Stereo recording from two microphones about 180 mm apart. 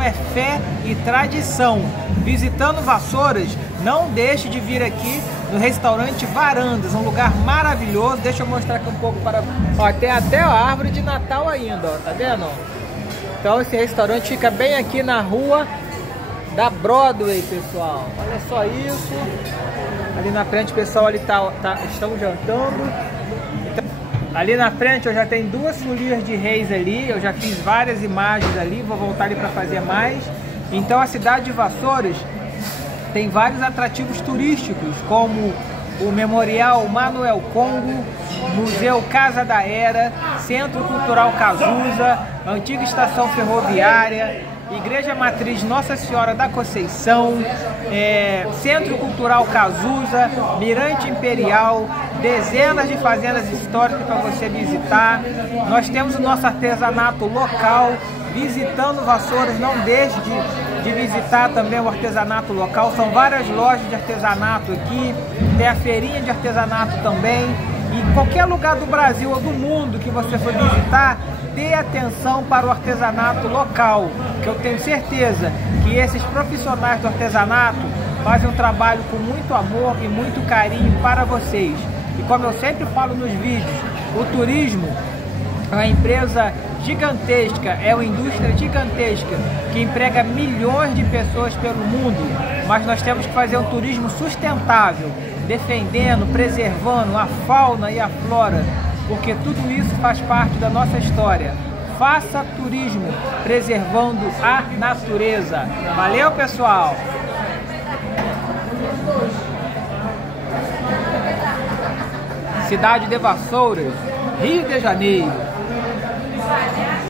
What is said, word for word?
É fé e tradição. Visitando Vassouras, não deixe de vir aqui no restaurante Varandas, um lugar maravilhoso. Deixa eu mostrar aqui um pouco para... Ó, tem até a árvore de Natal ainda, ó, tá vendo? Então esse restaurante fica bem aqui na rua da Broadway, pessoal. Olha só isso. Ali na frente, pessoal, ali tá, tá, estão jantando. Então, ali na frente eu já tenho duas folias de reis ali. Eu já fiz várias imagens ali. Vou voltar ali para fazer mais. Então a cidade de Vassouras tem vários atrativos turísticos, como o Memorial Manuel Congo, Museu Casa da Era, Centro Cultural Cazuza, Antiga Estação Ferroviária, Igreja Matriz Nossa Senhora da Conceição, é, Centro Cultural Cazuza, Mirante Imperial, dezenas de fazendas históricas para você visitar. Nós temos o nosso artesanato local. Visitando Vassouras, não deixe de, de visitar também o artesanato local. São várias lojas de artesanato aqui, tem a feirinha de artesanato também. E qualquer lugar do Brasil ou do mundo que você for visitar, dê atenção para o artesanato local, que eu tenho certeza que esses profissionais do artesanato fazem um trabalho com muito amor e muito carinho para vocês. E como eu sempre falo nos vídeos, o turismo é uma empresa gigantesca, é uma indústria gigantesca que emprega milhões de pessoas pelo mundo, mas nós temos que fazer um turismo sustentável, defendendo, preservando a fauna e a flora, porque tudo isso faz parte da nossa história. Faça turismo preservando a natureza. Valeu, pessoal! Cidade de Vassouras, Rio de Janeiro.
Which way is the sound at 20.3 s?
20° left (ahead or behind).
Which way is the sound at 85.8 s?
10° left (ahead or behind).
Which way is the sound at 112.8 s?
5° left (ahead or behind).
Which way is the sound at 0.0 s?
5° left (ahead or behind).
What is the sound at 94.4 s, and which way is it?
Speech, 10° left (ahead or behind).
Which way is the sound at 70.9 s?
10° left (ahead or behind).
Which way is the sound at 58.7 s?
15° left (ahead or behind).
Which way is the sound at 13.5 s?
5° right (ahead or behind).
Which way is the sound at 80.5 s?
5° left (ahead or behind).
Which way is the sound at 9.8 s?
5° right (ahead or behind).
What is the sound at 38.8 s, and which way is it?
A man's voice, 5° left (ahead or behind).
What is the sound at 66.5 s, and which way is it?
A man's voice, 10° left (ahead or behind).